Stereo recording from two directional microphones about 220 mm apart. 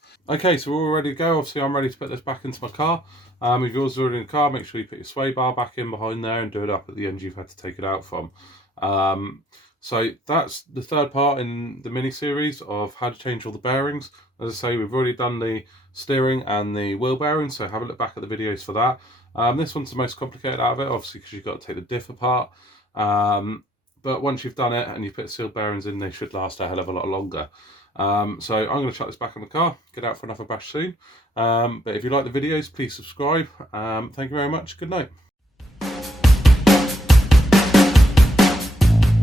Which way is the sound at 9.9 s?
20° left (ahead or behind).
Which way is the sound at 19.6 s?
20° left (ahead or behind).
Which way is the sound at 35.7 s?
Centre (ahead or behind).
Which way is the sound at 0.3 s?
25° left (ahead or behind).